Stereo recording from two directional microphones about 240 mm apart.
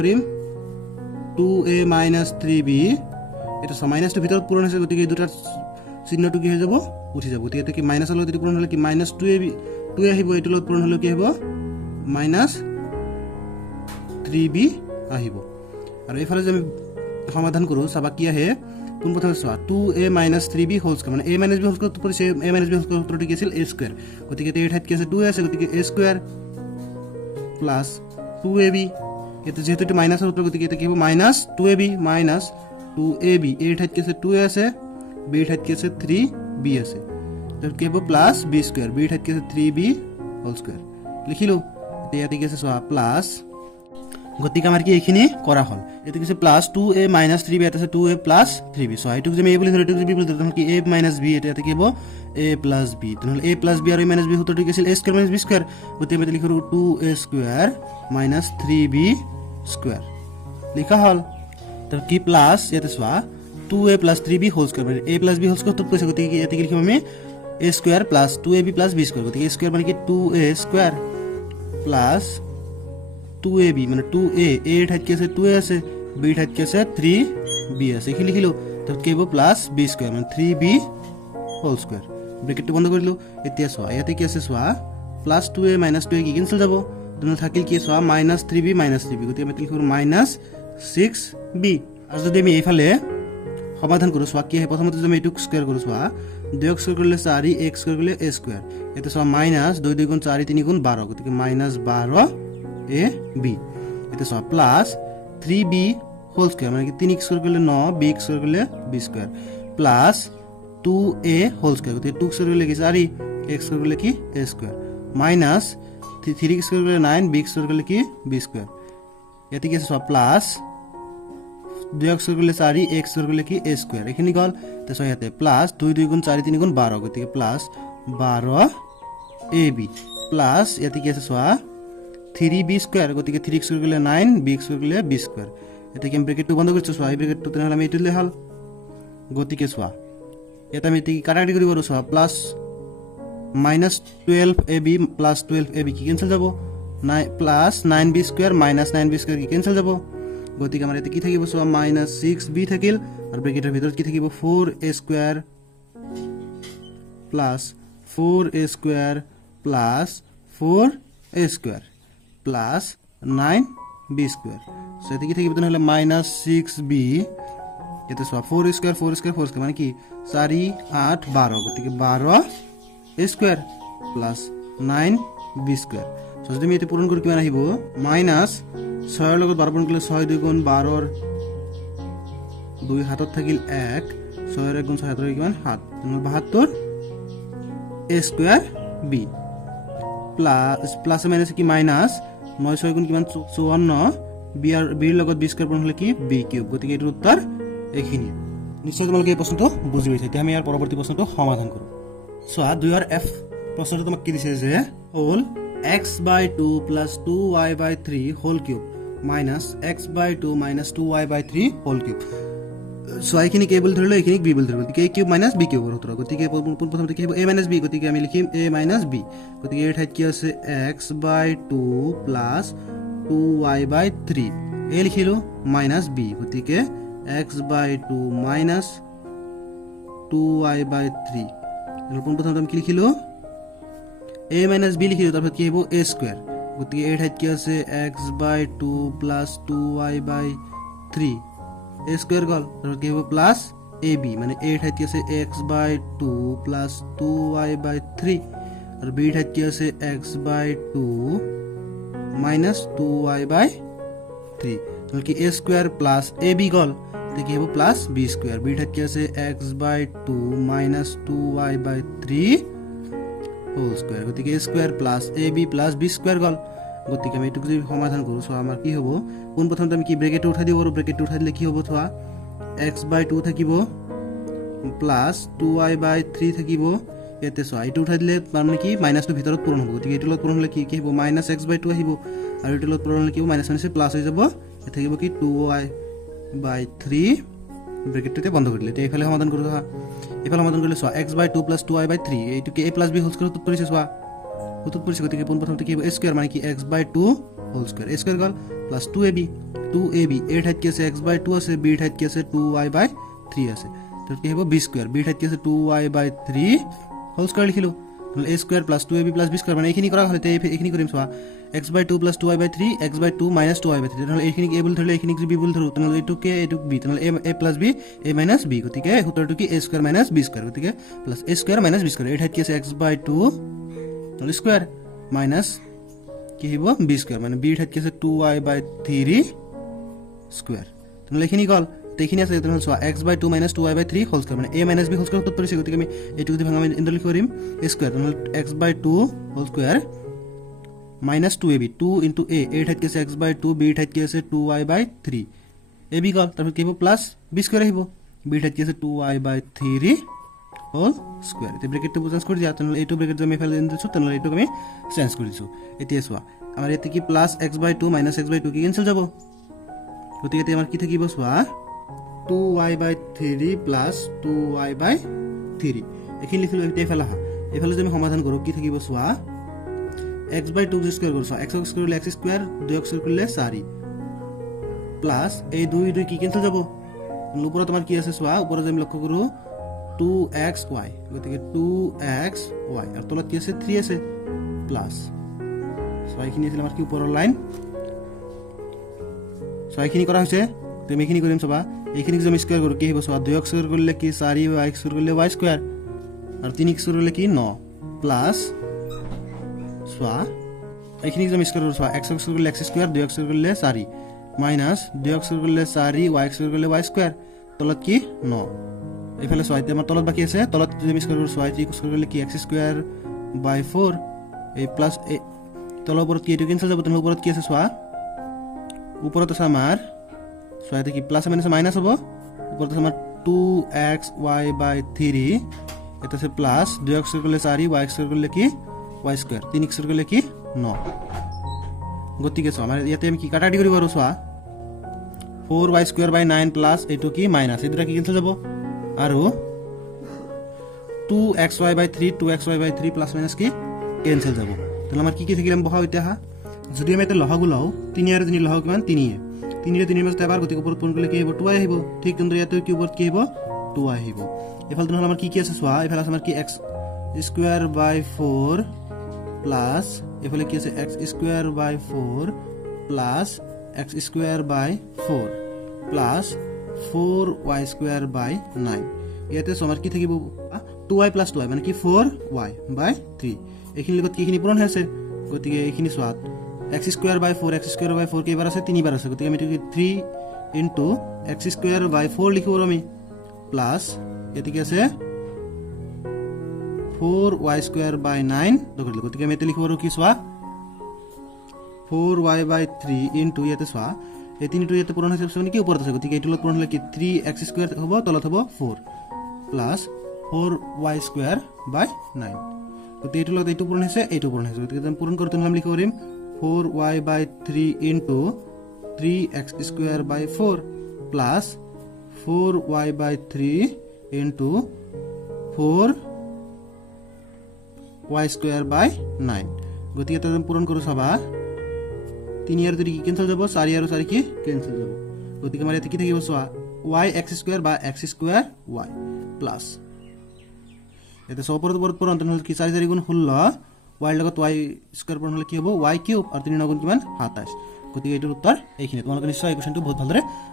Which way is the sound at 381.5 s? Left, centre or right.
Left.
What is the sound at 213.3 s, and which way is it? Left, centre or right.
Speech, left.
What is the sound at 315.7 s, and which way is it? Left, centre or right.
Speech, left.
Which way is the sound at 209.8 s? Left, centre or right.
Left.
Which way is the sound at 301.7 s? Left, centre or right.
Left.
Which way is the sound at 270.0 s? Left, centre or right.
Left.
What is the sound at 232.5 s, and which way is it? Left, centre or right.
Speech, left.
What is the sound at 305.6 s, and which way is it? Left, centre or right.
Speech, left.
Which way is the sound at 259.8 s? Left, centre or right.
Left.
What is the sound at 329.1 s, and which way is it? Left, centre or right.
Speech, left.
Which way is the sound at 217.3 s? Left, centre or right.
Left.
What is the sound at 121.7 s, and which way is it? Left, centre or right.
Music, left.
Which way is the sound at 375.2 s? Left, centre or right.
Left.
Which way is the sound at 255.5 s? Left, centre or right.
Left.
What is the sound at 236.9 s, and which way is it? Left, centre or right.
Speech, left.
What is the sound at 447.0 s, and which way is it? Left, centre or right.
Speech, left.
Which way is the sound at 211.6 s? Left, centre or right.
Left.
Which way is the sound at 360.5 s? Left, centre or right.
Left.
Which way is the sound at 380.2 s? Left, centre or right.
Left.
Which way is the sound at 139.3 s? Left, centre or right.
Left.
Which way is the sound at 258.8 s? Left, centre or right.
Left.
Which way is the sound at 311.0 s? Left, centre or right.
Left.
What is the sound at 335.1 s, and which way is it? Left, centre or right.
Speech, left.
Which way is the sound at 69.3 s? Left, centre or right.
Left.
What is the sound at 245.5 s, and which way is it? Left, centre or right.
Music, left.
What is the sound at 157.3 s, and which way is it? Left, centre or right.
Speech, left.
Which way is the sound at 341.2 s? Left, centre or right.
Left.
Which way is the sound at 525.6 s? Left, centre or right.
Left.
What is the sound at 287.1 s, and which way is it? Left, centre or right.
Speech, left.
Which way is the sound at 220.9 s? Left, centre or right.
Left.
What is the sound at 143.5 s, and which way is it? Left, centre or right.
Speech, left.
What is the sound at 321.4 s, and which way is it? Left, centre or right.
Speech, left.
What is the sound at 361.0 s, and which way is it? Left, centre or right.
Music, left.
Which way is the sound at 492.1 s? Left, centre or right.
Left.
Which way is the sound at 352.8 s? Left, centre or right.
Left.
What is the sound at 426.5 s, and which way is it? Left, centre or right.
Speech, left.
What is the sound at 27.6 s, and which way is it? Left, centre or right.
A man's voice, left.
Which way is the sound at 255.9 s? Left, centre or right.
Left.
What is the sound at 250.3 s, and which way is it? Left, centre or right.
Music, left.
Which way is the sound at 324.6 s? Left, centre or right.
Left.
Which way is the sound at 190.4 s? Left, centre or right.
Left.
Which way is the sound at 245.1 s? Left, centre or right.
Left.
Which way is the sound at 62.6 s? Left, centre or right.
Left.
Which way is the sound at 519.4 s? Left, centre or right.
Left.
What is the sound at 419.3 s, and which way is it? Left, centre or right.
Speech, left.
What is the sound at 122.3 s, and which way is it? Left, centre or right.
Speech, left.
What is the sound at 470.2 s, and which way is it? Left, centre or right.
Speech, left.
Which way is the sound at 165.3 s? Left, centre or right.
Left.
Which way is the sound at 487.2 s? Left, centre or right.
Left.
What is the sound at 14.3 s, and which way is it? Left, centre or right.
Speech, left.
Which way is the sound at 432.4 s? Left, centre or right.
Left.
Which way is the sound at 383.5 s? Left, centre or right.
Left.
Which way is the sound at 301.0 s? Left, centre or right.
Left.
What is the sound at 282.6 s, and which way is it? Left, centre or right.
Speech, left.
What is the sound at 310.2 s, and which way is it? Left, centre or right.
Speech, left.